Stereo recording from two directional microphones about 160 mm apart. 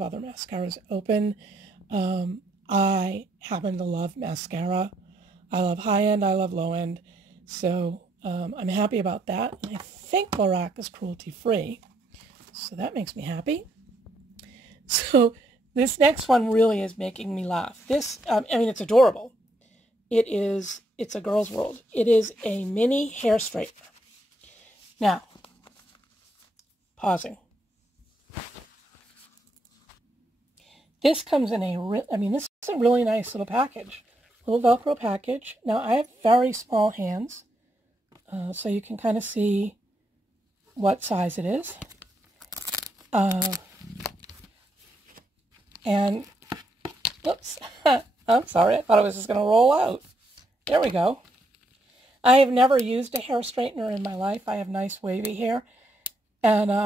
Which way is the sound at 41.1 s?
10° right (ahead or behind).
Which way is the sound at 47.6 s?
25° right (ahead or behind).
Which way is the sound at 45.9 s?
30° right (ahead or behind).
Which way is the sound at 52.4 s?
35° right (ahead or behind).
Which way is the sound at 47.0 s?
5° right (ahead or behind).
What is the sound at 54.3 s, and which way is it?
Speech, 10° right (ahead or behind).